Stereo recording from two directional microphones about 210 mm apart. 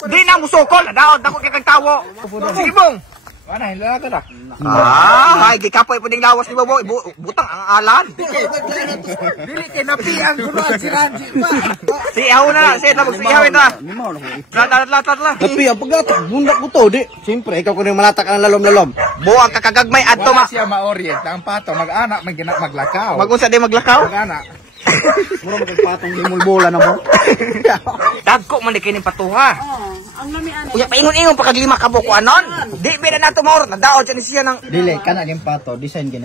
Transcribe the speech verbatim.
Di na mo sukol, daod ako kay kagtawo. Sige bong. Ana hila ka da. Ah, ay gikapoy puding lawas ni Bobo, butang ang alan. Dili kay napi ang kuno si Ranji pa. Si aw na, si tabog si aw na. Latat-latat la. Tapi ang paggato, bundak ko to, di. Siyempre ikaw kuno malatak ang lalom-lalom. Bo ang kakagagmay adto ma. Siya ma-orient, ang pato mag-anak man gina maglakaw. Magunsa di maglakaw? Mag-anak. Muro magpatong dimulbola na mo. Dagko man di kini patuha. Oh, ang lami ano. Uya paingon-ingon pagkaglima ka buko anon. Di beda na to mo, nadaot siya ni siya nang dili kana ning pato, design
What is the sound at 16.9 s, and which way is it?
Speech, centre (ahead or behind).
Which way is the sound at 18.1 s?
Centre (ahead or behind).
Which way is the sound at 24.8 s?
10° left (ahead or behind).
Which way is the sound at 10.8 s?
25° right (ahead or behind).